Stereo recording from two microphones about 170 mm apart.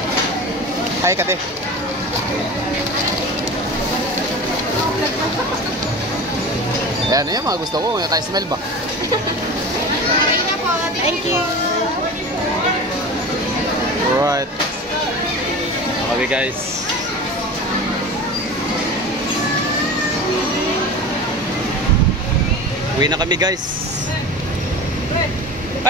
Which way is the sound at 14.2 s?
20° right (ahead or behind).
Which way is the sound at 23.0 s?
25° right (ahead or behind).